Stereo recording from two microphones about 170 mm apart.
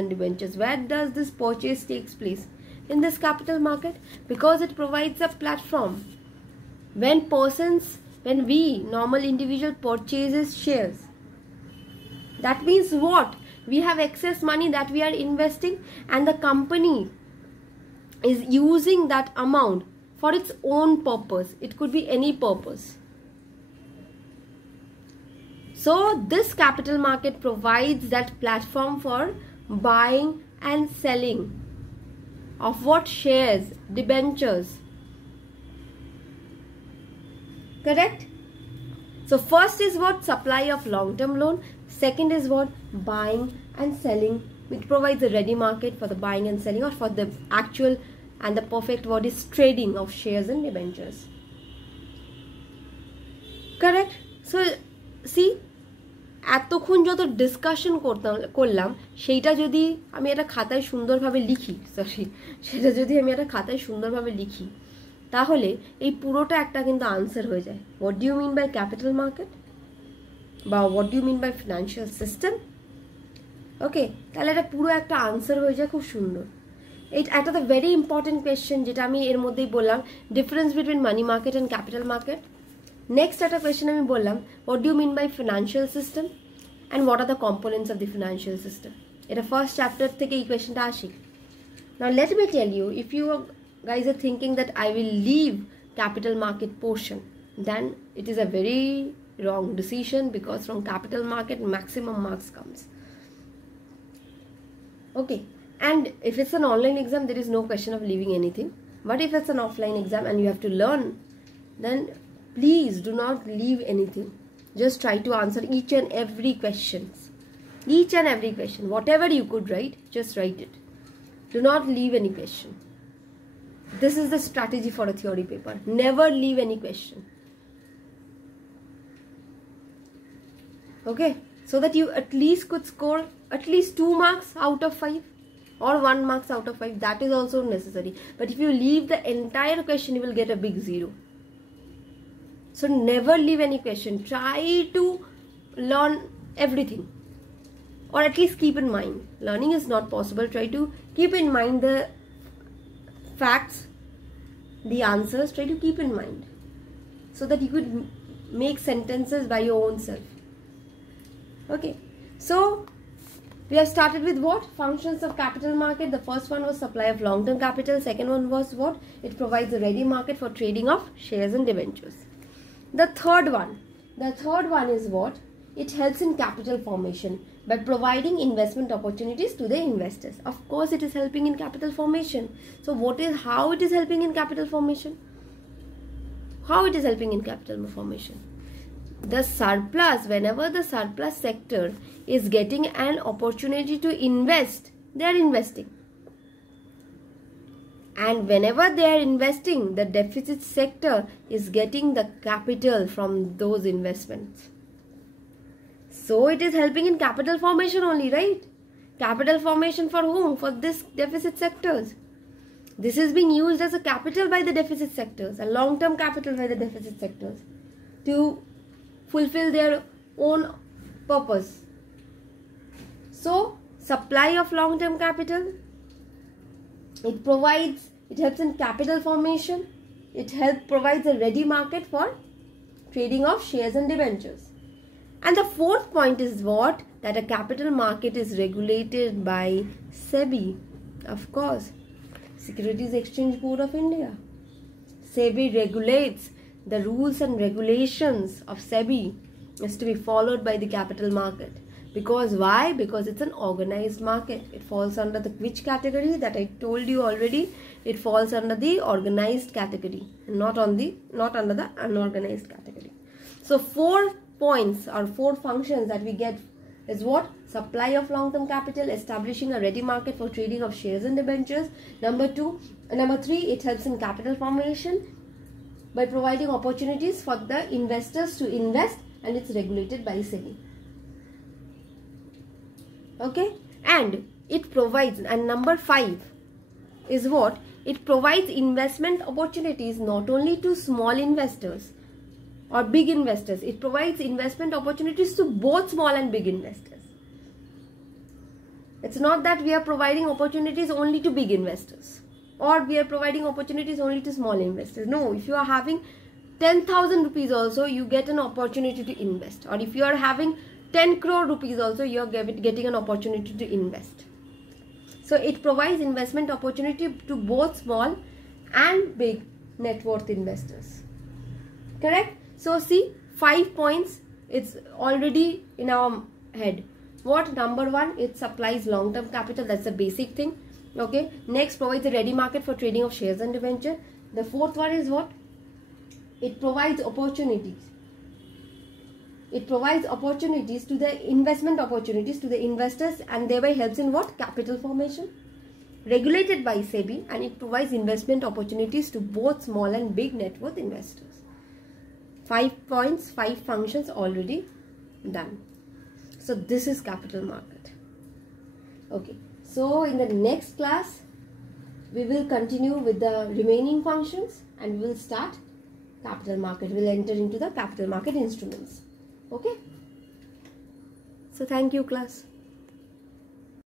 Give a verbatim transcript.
debentures. Where does this purchase takes place? In this capital market, because it provides a platform. When persons, when we, normal individual, purchases shares, that means what? We have excess money that we are investing, and the company is using that amount for its own purpose. It could be any purpose. So this capital market provides that platform for buying and selling of what? Shares, debentures. Correct? So first is what? Supply of long-term loan. Second is what? Buying and selling, which provides a ready market for the buying and selling, or for the actual and the perfect word is trading of shares and debentures. Correct? So see, এতক্ষণ যত discussion করতাম করলাম সেইটা যদি আমি একটা খাতায় সুন্দরভাবে লিখি সরি সেটা যদি আমি একটা খাতায় সুন্দরভাবে লিখি তাহলে এই পুরোটা একটা কিন্তু আনসার হয়ে যায়. What do you mean by capital market বা what do you mean by financial system? ওকে, তাহলে এটা পুরো একটা আনসার হয়ে যায় খুব সুন্দর. এটা একটা তো ভেরি ইম্পর্টেন্ট কোয়েশ্চেন, যেটা আমি এর মধ্যেই বললাম, difference between money market and capital market. Next একটা কোয়েশ্চেন আমি বললাম, what do you mean by financial system and what are the components of the financial system. এটা ফার্স্ট চ্যাপ্টার থেকে এই কোয়েশ্চেনটা আসি. নাও let me tell you, if you guys are thinking that I will leave capital market portion, then it is a very wrong decision, because from capital market maximum marks comes. Okay, and if it's an online exam there is no question of leaving anything, but if it's an offline exam and you have to learn, then please do not leave anything. Just try to answer each and every questions, each and every question, whatever you could write, just write it. Do not leave any question. This is the strategy for a theory paper. Never leave any question. Okay, so that you at least could score at least two marks out of five or one marks out of five. That is also necessary. But if you leave the entire question, you will get a big zero. So never leave any question. Try to learn everything, or at least keep in mind. Learning is not possible. Try to keep in mind the facts, the answers. Try to keep in mind so that you could make sentences by your own self. Okay, so we have started with what? Functions of capital market. The first one was supply of long-term capital. Second one was what? It provides a ready market for trading of shares and debentures. The third one, the third one is what? It helps in capital formation by providing investment opportunities to the investors. Of course, it is helping in capital formation. So what is, how it is helping in capital formation? How it is helping in capital formation? The surplus, whenever the surplus sector is getting an opportunity to invest, they are investing. And whenever they are investing, the deficit sector is getting the capital from those investments. So it is helping in capital formation only, right? Capital formation for whom? For this deficit sectors. This is being used as a capital by the deficit sectors, a long-term capital by the deficit sectors to fulfill their own purpose. So, supply of long-term capital, it provides, it helps in capital formation, it helps provides a ready market for trading of shares and debentures. And the fourth point is what? That a capital market is regulated by SEBI, of course, Securities Exchange Board of India. SEBI regulates, the rules and regulations of SEBI is to be followed by the capital market. Because why? Because it's an organized market. It falls under the which category that I told you already? It falls under the organized category, not on the not under the unorganized category. So four points or four functions that we get is what? Supply of long-term capital, establishing a ready market for trading of shares and debentures. Number two, number three, it helps in capital formation by providing opportunities for the investors to invest, and it's regulated by SEBI. Okay, and it provides, and number five is what? It provides investment opportunities not only to small investors or big investors. It provides investment opportunities to both small and big investors. It's not that we are providing opportunities only to big investors or we are providing opportunities only to small investors. No, if you are having ten thousand rupees also, you get an opportunity to invest. Or if you are having ten crore rupees also, you are getting an opportunity to invest. So it provides investment opportunity to both small and big net worth investors. Correct? So see, five points, it's already in our head. What? Number one, it supplies long-term capital. That's the basic thing. Okay. Next, provides a ready market for trading of shares and debenture. The fourth one is what? It provides opportunities. It provides opportunities to the investment opportunities to the investors, and thereby helps in what? Capital formation. Regulated by SEBI, and it provides investment opportunities to both small and big net worth investors. Five points, five functions already done. So this is capital market. Okay. So in the next class, we will continue with the remaining functions and we will start capital market. We will enter into the capital market instruments. Okay. So thank you, class.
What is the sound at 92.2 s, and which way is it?
A woman's voice, 15° left (ahead or behind).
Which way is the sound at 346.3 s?
10° left (ahead or behind).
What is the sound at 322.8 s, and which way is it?
A woman's voice, 10° left (ahead or behind).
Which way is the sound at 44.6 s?
15° left (ahead or behind).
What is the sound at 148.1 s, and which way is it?
A woman's voice, 5° left (ahead or behind).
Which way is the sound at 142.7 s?
10° left (ahead or behind).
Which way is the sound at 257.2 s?
15° left (ahead or behind).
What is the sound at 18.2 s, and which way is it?
A woman's voice, 5° left (ahead or behind).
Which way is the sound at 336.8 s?
20° left (ahead or behind).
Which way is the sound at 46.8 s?
10° left (ahead or behind).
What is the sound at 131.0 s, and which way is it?
A woman's voice, 15° left (ahead or behind).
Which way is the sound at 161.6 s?
15° left (ahead or behind).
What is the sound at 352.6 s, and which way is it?
A woman's voice, 15° left (ahead or behind).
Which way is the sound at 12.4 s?
10° left (ahead or behind).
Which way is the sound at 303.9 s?
10° left (ahead or behind).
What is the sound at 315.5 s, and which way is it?
A woman's voice, 15° left (ahead or behind).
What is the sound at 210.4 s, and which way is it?
A woman's voice, 5° left (ahead or behind).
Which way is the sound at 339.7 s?
20° left (ahead or behind).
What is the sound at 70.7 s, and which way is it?
A woman's voice, 15° left (ahead or behind).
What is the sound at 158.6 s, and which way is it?
A woman's voice, 10° left (ahead or behind).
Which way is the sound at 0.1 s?
5° left (ahead or behind).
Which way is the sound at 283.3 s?
20° left (ahead or behind).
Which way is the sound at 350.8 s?
10° left (ahead or behind).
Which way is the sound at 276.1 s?
20° left (ahead or behind).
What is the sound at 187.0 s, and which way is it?
A woman's voice, 10° left (ahead or behind).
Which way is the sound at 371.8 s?
15° left (ahead or behind).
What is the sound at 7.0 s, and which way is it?
A woman's voice, 5° left (ahead or behind).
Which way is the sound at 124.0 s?
15° left (ahead or behind).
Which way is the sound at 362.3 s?
25° left (ahead or behind).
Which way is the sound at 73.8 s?
10° left (ahead or behind).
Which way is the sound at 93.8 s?
15° left (ahead or behind).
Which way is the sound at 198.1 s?
10° left (ahead or behind).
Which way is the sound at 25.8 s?
5° left (ahead or behind).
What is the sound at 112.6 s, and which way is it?
A woman's voice, 15° left (ahead or behind).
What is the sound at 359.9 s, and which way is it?
A woman's voice, 30° left (ahead or behind).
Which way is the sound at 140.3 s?
10° left (ahead or behind).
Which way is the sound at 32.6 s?
10° left (ahead or behind).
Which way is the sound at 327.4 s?
10° left (ahead or behind).